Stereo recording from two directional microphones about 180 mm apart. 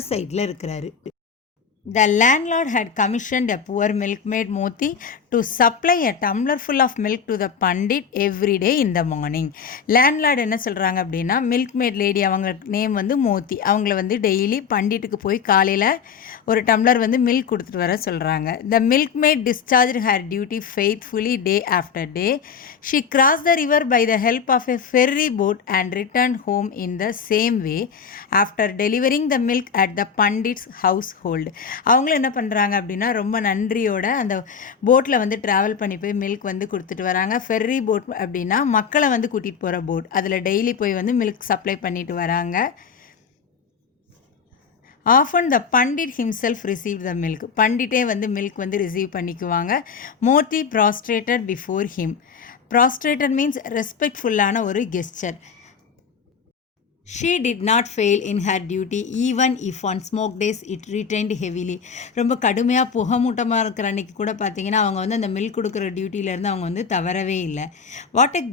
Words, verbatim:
சைடில் இருக்கிறாரு. The landlord had commissioned a poor milkmaid Moti to supply a tumbler full of milk to the pandit every day in the morning. landlord என்ன சொல்கிறாங்க அப்படின்னா, milkmaid lady அவங்க name வந்து மோத்தி, அவங்கள வந்து டெய்லி பண்டிட்டுக்கு போய் காலையில் ஒரு டம்ளர் வந்து மில்க் கொடுத்துட்டு வர சொல்கிறாங்க. The milkmaid discharged her duty faithfully day after day. She crossed the river by the help of a ferry boat and returned home in the same way after delivering the milk at the pandit's household. அவங்களும் என்ன பண்ணுறாங்க அப்படின்னா, ரொம்ப நன்றியோட அந்த போட்டில் வந்து travel பண்ணி போய் மில்க் வந்து கொடுத்துட்டு வராங்க. ஃபெர்ரி போட் அப்படின்னா மக்களை வந்து கூட்டிகிட்டு போகிற போட், அதில் டெய்லி போய் வந்து மில்க் சப்ளை பண்ணிட்டு வராங்க. Often the pandit himself received the milk. பண்டிட்டே வந்து மில்க் வந்து ரிசீவ் பண்ணிக்குவாங்க. மோத்தி prostrated before him. Prostrated means ரெஸ்பெக்ட்ஃபுல்லான ஒரு gesture. She did not fail in her duty even if on smoke days it retained heavily. ரொம்ப கடுமையாக புகமூட்டமாக இருக்கிற அன்றைக்கி கூட பார்த்திங்கன்னா அவங்க வந்து அந்த மில்க் கொடுக்குற டியூட்டியிலேருந்து அவங்க வந்து தவறவே இல்லை. What a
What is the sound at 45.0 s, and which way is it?
A woman's voice, 50° left (ahead or behind).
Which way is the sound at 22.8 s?
50° left (ahead or behind).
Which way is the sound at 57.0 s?
40° left (ahead or behind).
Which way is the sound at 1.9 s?
40° left (ahead or behind).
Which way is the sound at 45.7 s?
50° left (ahead or behind).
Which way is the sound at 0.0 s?
35° left (ahead or behind).